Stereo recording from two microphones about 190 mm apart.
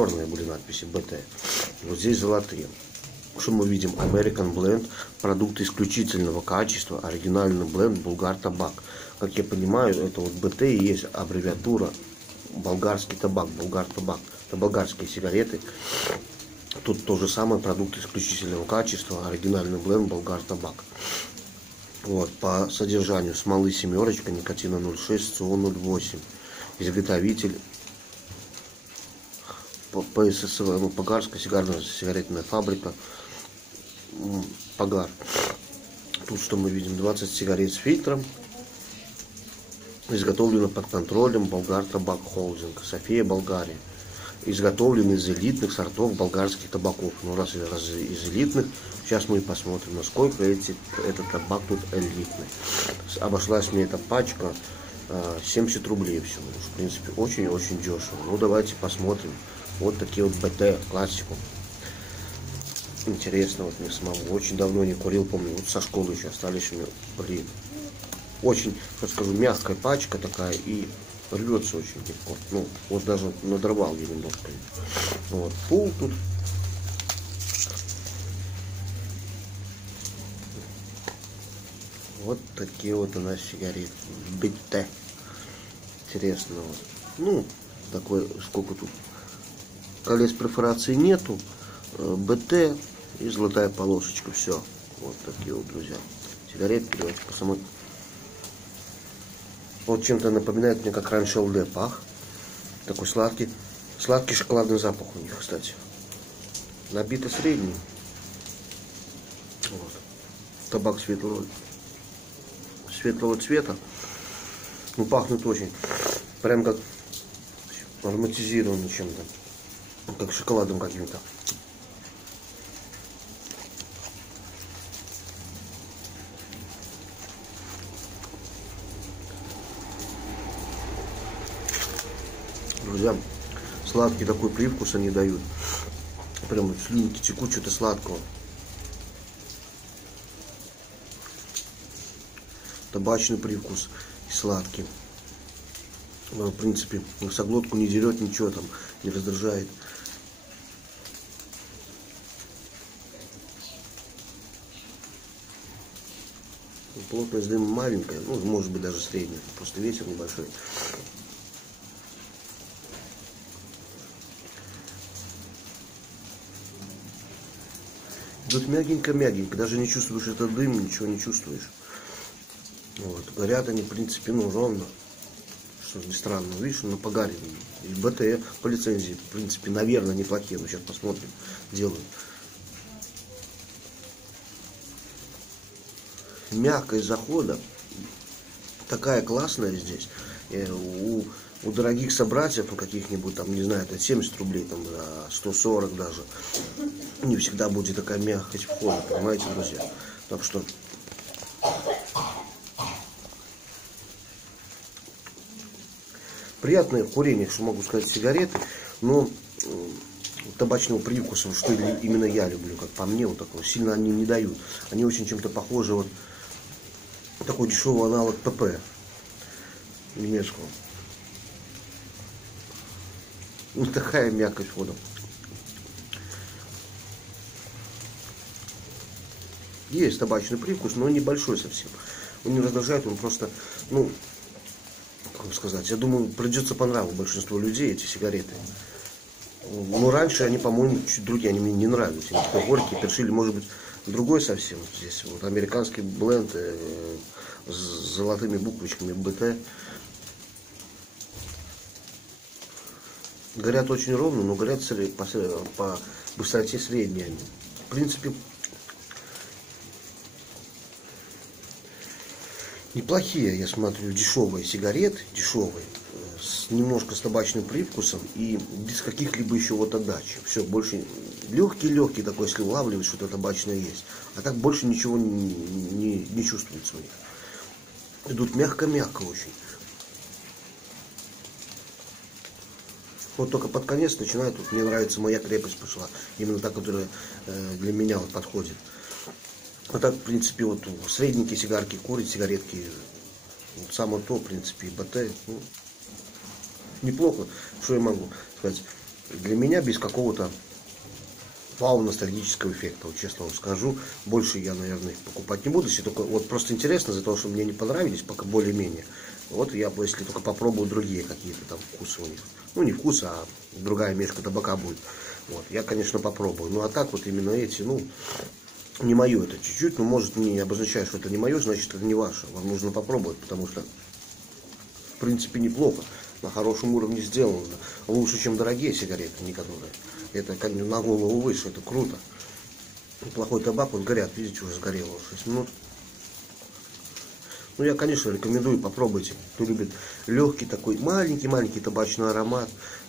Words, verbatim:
черные были надписи бэ тэ. Вот здесь золотые. Что мы видим? American Blend, продукт исключительного качества, оригинальный бленд Булгар табак. Как я понимаю, это вот бэ тэ и есть аббревиатура болгарский табак, Булгар табак. Это болгарские сигареты. Тут то же самое, продукт исключительного качества, оригинальный бленд Булгар табак. Вот, по содержанию: смолы семерочка, никотина ноль шесть, СО ноль восемь. Изготовитель пэ эс эс вэ, ну, Погарская сигарная сигаретная фабрика, Погар. Тут что мы видим? двадцать сигарет с фильтром. Изготовлено под контролем Болгар Табак Холдинг, София, Болгария. Изготовлено из элитных сортов болгарских табаков. Ну, раз, раз из элитных, сейчас мы посмотрим, насколько эти, этот табак тут элитный. Обошлась мне эта пачка семьдесят рублей всего. В принципе, очень-очень дешево. Ну, давайте посмотрим. Вот такие вот бэ тэ, классику. Интересно, вот мне самому. Очень давно не курил, помню, вот со школы еще остались у меня. Блин. Очень, как скажу, мягкая пачка такая и рвется очень легко. Ну, вот даже надорвал я немножко. Вот, пул тут. Вот такие вот у нас сигареты. бэ тэ. Интересно. Вот. Ну, такой, сколько тут. Колец перфорации нету. бэ тэ и золотая полосочка. Все. Вот такие вот, друзья. Сигаретки, давайте посмотрим. Вот чем-то напоминает мне, как раньше эл дэ пах. Такой сладкий. Сладкий шоколадный запах у них, кстати. Набито средний. Вот. Табак светлого, светлого цвета. Ну, пахнет очень. Прям как ароматизированный чем-то. Как шоколадом каким-то. Друзья, сладкий такой привкус они дают. Прям вот слюнки текут, что-то сладкого. Табачный привкус и сладкий. В принципе, носоглотку не дерет, ничего там не раздражает. Плотность дыма маленькая, ну, может быть, даже средняя. Просто ветер небольшой. Тут мягенько-мягенько, даже не чувствуешь этот дым, ничего не чувствуешь. Вот. Горят они, в принципе, ну, ровно. Что не странно, видишь, на Погаре. И бэ тэ по лицензии, в принципе, наверное, неплохие. Но сейчас посмотрим, делают. Мягкость захода такая классная здесь. У, у дорогих собратьев, у каких-нибудь там, не знаю, это семьдесят рублей, там, сто сорок даже, не всегда будет такая мягкость входа, понимаете, друзья? Так что приятное курение, что могу сказать, сигареты, но табачного привкуса, что именно я люблю, как по мне, вот такого сильно они не дают. Они очень чем-то похожи, вот такой дешевый аналог ПП немецкого. Вот такая мякоть входа. Есть табачный привкус, но небольшой совсем. Он не раздражает, он просто, ну, как сказать, я думаю, придется по нраву большинству людей эти сигареты. Но раньше они, по-моему, чуть другие, они мне не нравились. Они такие горькие, першили, может быть, другой совсем. Здесь вот американский бленд э, с золотыми буквочками БТ. Горят очень ровно, но горят по, по быстроте средней. В принципе, неплохие, я смотрю, дешевые сигареты, дешевые, с, немножко с табачным привкусом и без каких-либо еще вот отдач. Все, больше легкий-легкий такой, если улавливать, что-то табачное есть. А так больше ничего не, не, не чувствуется у них. Идут мягко-мягко очень. Вот только под конец начинает, вот мне нравится моя крепость пошла. Именно та, которая э, для меня вот подходит. А так, в принципе, вот средненькие сигарки курить, сигаретки, вот самое то, в принципе, БТ, ну, неплохо, что я могу сказать. Для меня без какого-то вау-ностальгического эффекта, вот честно вам скажу. Больше я, наверное, их покупать не буду, если только, вот просто интересно, из-за того, что мне не понравились, пока более-менее. Вот я, если только попробую другие какие-то там вкусы у них. Ну, не вкус, а другая мешка табака будет. Вот, я, конечно, попробую. Ну, а так вот именно эти, ну, не мое это чуть-чуть, но может не обозначает, что это не мое, значит, это не ваше. Вам нужно попробовать, потому что, в принципе, неплохо. На хорошем уровне сделано. Лучше, чем дорогие сигареты некоторые. Это на голову выше, это круто. Плохой табак, он горят, видите, уже сгорело шесть минут. Ну, я, конечно, рекомендую, попробуйте. Кто любит легкий такой, маленький-маленький табачный аромат,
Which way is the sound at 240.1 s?
Centre (ahead or behind).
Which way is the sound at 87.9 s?
5° left (ahead or behind).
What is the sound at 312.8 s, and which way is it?
Speech, centre (ahead or behind).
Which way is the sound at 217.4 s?
Centre (ahead or behind).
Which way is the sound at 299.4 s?
Centre (ahead or behind).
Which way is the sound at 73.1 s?
5° left (ahead or behind).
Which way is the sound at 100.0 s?
Centre (ahead or behind).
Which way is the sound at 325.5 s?
5° left (ahead or behind).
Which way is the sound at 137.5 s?
Centre (ahead or behind).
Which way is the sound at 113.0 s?
5° right (ahead or behind).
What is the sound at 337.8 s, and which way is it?
Speech, centre (ahead or behind).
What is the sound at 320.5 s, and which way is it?
Speech, centre (ahead or behind).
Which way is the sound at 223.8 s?
5° right (ahead or behind).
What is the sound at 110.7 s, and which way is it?
Speech, 10° right (ahead or behind).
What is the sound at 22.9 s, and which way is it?
Speech, centre (ahead or behind).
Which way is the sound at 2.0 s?
5° left (ahead or behind).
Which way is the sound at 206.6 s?
10° right (ahead or behind).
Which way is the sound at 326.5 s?
15° right (ahead or behind).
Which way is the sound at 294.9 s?
5° left (ahead or behind).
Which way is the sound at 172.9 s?
Centre (ahead or behind).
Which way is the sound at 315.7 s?
5° right (ahead or behind).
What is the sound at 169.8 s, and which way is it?
A man's voice, 10° left (ahead or behind).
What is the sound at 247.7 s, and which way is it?
Speech, 5° right (ahead or behind).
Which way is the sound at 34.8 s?
Centre (ahead or behind).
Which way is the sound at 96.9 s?
50° right (ahead or behind).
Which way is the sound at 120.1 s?
5° right (ahead or behind).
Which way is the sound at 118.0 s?
10° right (ahead or behind).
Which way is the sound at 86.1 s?
5° right (ahead or behind).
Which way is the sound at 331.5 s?
Centre (ahead or behind).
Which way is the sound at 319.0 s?
Centre (ahead or behind).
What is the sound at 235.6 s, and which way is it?
Speech, 5° right (ahead or behind).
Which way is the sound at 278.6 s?
5° right (ahead or behind).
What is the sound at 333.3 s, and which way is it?
Speech, centre (ahead or behind).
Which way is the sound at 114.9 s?
5° right (ahead or behind).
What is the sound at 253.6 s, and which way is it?
Speech, centre (ahead or behind).